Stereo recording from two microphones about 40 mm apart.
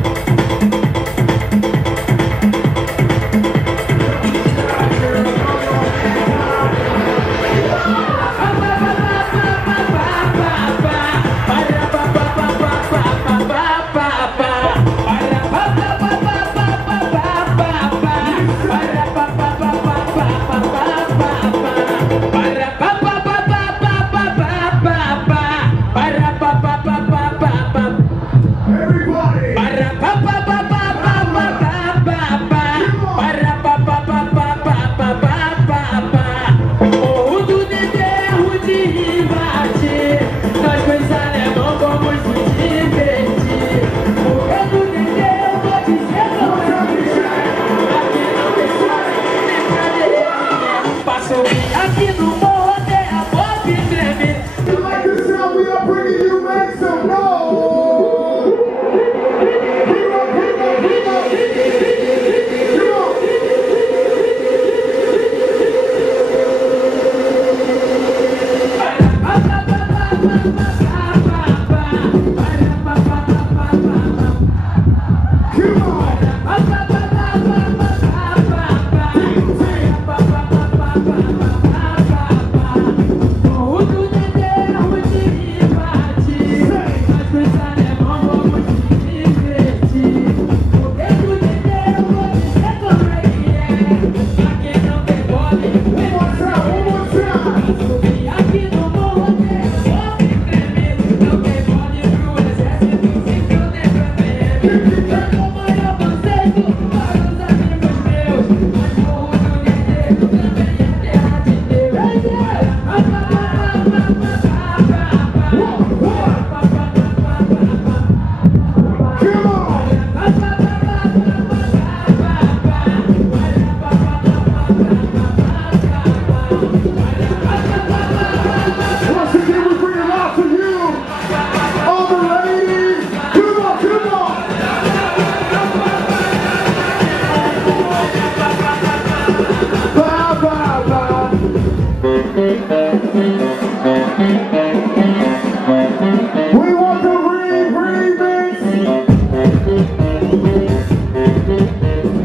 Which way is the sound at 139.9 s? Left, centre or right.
Centre.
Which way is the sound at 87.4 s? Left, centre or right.
Centre.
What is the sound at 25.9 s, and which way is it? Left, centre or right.
Music, centre.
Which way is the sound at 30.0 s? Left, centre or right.
Centre.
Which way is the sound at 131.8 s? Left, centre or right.
Centre.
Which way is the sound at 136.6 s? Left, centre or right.
Centre.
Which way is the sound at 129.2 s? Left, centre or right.
Centre.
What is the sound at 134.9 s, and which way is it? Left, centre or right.
Music, centre.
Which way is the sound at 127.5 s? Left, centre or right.
Centre.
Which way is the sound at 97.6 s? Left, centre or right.
Centre.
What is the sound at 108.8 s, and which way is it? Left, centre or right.
Music, centre.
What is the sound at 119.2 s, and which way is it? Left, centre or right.
Music, left.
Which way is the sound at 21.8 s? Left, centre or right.
Centre.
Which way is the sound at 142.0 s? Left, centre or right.
Centre.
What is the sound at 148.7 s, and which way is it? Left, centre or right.
Music, centre.